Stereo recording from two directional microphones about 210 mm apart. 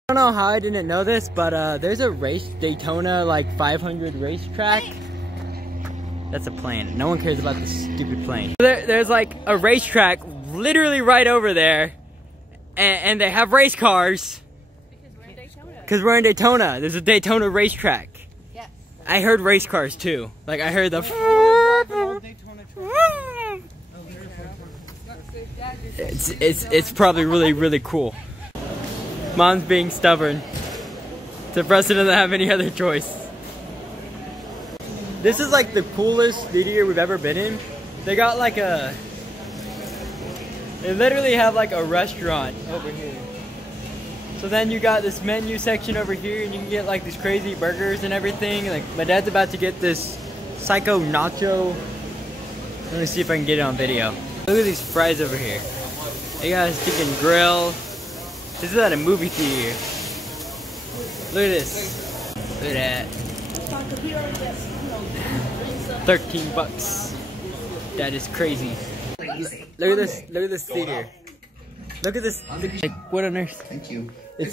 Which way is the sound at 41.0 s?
5° left (ahead or behind).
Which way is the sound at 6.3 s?
10° right (ahead or behind).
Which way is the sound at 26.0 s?
Centre (ahead or behind).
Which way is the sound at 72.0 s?
15° right (ahead or behind).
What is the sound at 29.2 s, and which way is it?
A man's voice, centre (ahead or behind).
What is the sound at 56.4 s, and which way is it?
Speech, centre (ahead or behind).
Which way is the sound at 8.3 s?
10° right (ahead or behind).